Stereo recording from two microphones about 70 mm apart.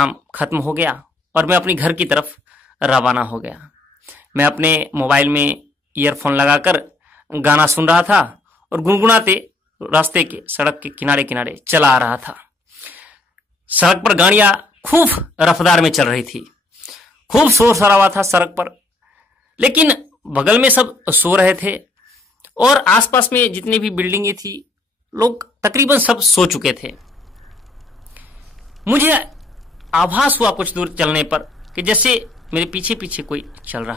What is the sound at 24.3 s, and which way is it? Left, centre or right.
Speech, right.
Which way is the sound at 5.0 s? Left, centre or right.
Centre.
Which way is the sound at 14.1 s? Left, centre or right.
Right.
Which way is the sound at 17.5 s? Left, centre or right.
Right.